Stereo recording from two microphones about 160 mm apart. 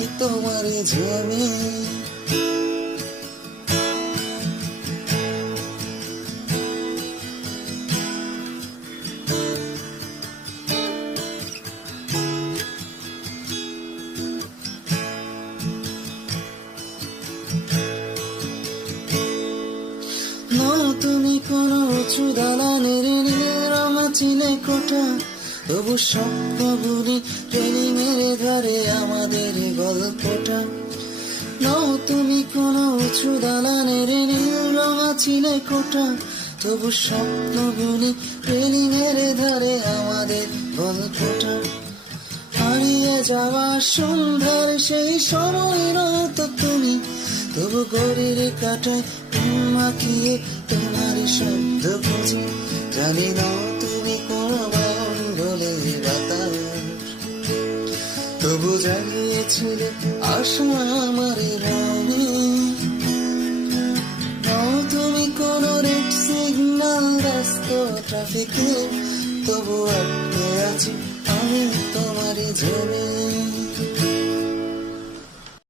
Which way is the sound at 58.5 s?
25° right (ahead or behind).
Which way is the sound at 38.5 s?
25° right (ahead or behind).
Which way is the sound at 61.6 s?
45° right (ahead or behind).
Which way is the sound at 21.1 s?
30° right (ahead or behind).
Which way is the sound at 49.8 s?
30° right (ahead or behind).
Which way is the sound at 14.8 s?
45° right (ahead or behind).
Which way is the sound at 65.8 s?
45° right (ahead or behind).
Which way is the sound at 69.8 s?
45° right (ahead or behind).